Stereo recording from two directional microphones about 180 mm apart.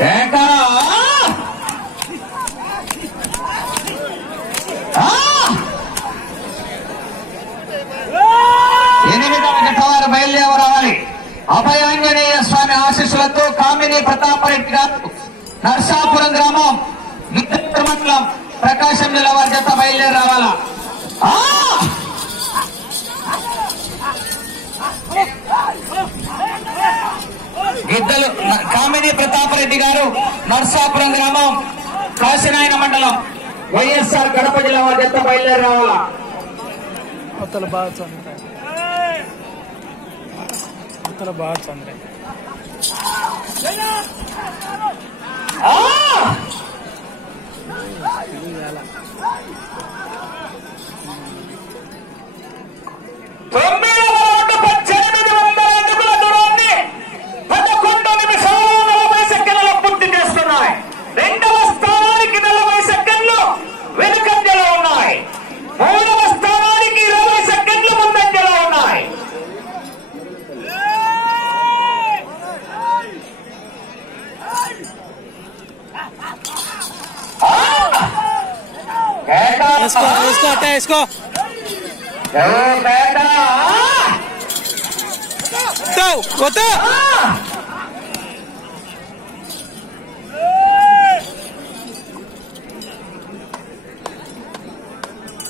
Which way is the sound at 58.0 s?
40° right (ahead or behind).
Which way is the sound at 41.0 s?
15° right (ahead or behind).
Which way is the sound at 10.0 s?
25° left (ahead or behind).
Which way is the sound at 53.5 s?
35° right (ahead or behind).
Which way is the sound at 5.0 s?
35° left (ahead or behind).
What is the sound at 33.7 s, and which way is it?
A man's voice, 45° right (ahead or behind).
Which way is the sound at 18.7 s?
25° left (ahead or behind).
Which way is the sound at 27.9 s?
55° right (ahead or behind).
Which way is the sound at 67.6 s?
45° right (ahead or behind).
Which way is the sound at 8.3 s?
5° right (ahead or behind).